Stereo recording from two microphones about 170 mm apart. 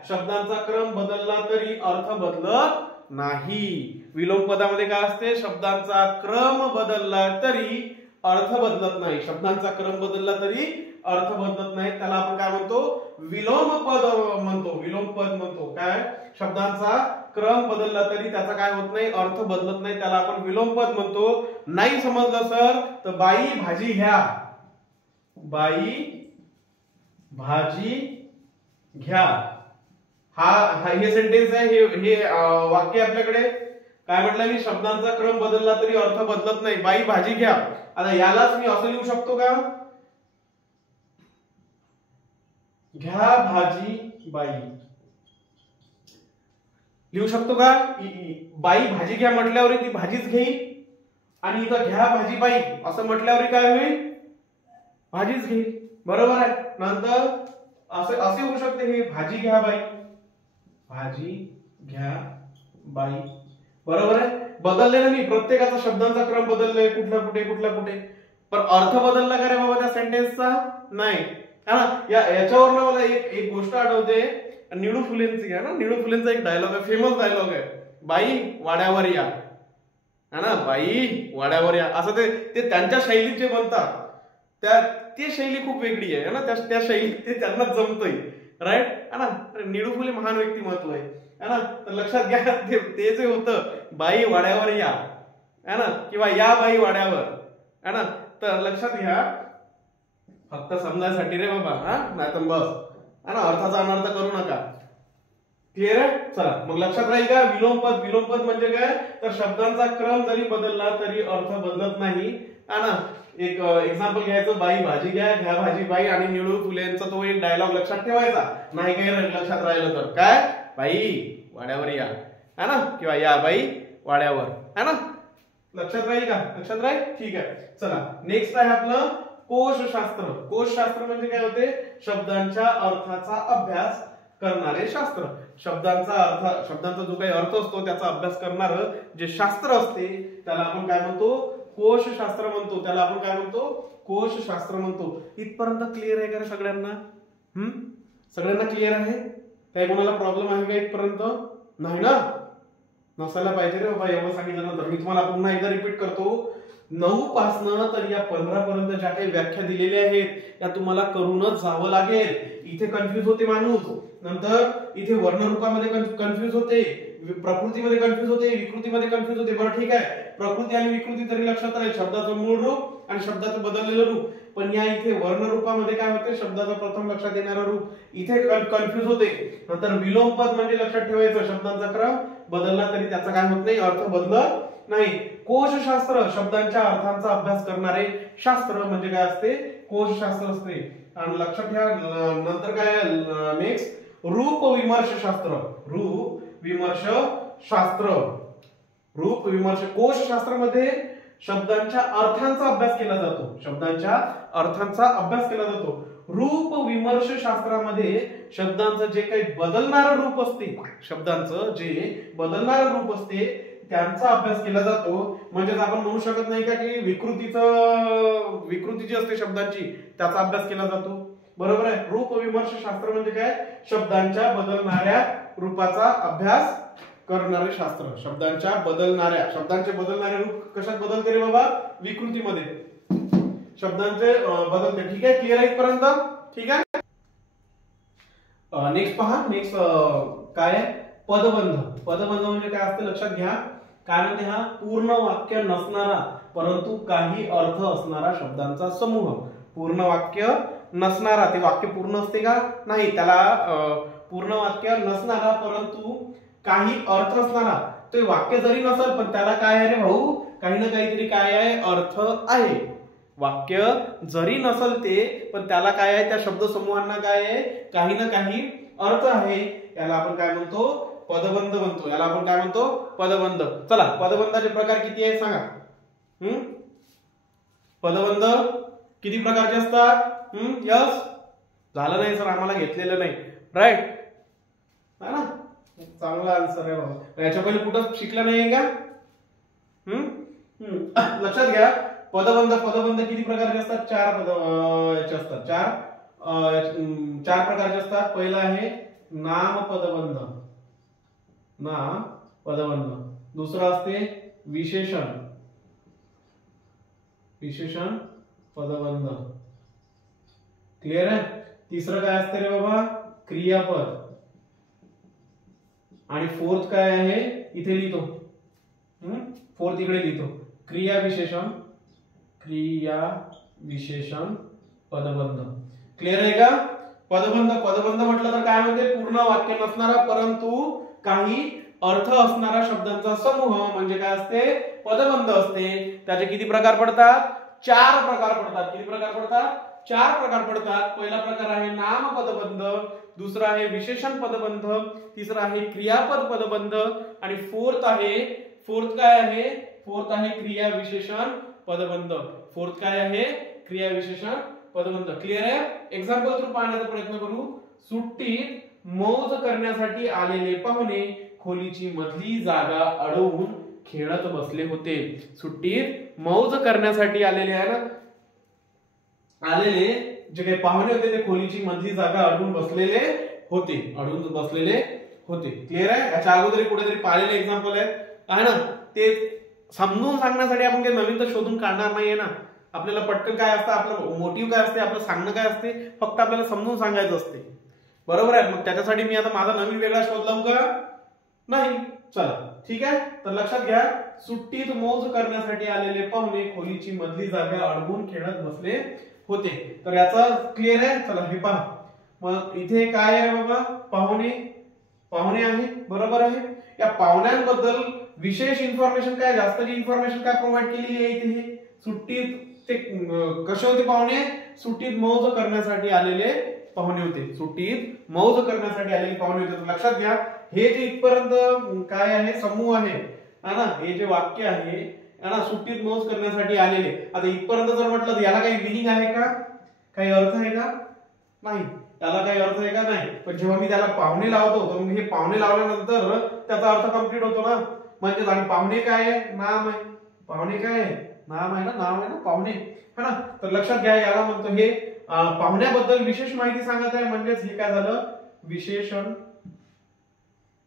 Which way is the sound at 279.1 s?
40° right (ahead or behind).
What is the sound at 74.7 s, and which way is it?
A man's voice, centre (ahead or behind).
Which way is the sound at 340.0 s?
40° right (ahead or behind).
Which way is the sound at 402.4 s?
20° right (ahead or behind).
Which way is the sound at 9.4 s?
40° left (ahead or behind).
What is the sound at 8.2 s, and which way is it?
A man's voice, 25° left (ahead or behind).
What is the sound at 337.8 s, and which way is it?
A man's voice, 20° left (ahead or behind).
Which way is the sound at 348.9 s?
35° right (ahead or behind).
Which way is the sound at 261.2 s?
35° right (ahead or behind).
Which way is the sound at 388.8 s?
5° left (ahead or behind).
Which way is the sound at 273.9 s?
10° left (ahead or behind).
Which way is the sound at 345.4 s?
20° left (ahead or behind).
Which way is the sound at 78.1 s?
Centre (ahead or behind).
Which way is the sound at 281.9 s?
10° left (ahead or behind).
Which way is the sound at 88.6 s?
5° right (ahead or behind).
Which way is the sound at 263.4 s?
10° right (ahead or behind).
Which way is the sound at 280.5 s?
20° right (ahead or behind).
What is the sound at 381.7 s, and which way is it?
A man's voice, 5° right (ahead or behind).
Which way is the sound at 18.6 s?
Centre (ahead or behind).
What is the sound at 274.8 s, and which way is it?
A man's voice, 30° left (ahead or behind).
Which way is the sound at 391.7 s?
35° right (ahead or behind).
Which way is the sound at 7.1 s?
5° left (ahead or behind).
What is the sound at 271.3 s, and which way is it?
Speech, 25° right (ahead or behind).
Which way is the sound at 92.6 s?
Centre (ahead or behind).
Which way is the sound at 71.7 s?
10° right (ahead or behind).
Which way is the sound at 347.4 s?
20° right (ahead or behind).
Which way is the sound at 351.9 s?
35° right (ahead or behind).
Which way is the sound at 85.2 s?
5° right (ahead or behind).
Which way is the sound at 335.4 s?
15° right (ahead or behind).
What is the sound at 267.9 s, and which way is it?
Speech, 40° right (ahead or behind).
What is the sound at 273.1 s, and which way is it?
Speech, 10° right (ahead or behind).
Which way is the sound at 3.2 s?
15° left (ahead or behind).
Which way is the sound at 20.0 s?
10° left (ahead or behind).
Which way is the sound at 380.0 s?
10° left (ahead or behind).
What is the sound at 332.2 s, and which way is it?
A woman's voice, 40° right (ahead or behind).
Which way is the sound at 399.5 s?
25° right (ahead or behind).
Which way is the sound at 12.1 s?
20° right (ahead or behind).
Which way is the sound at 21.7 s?
5° right (ahead or behind).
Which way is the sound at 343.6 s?
10° left (ahead or behind).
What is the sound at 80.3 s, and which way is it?
A man's voice, 10° left (ahead or behind).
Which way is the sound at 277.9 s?
15° right (ahead or behind).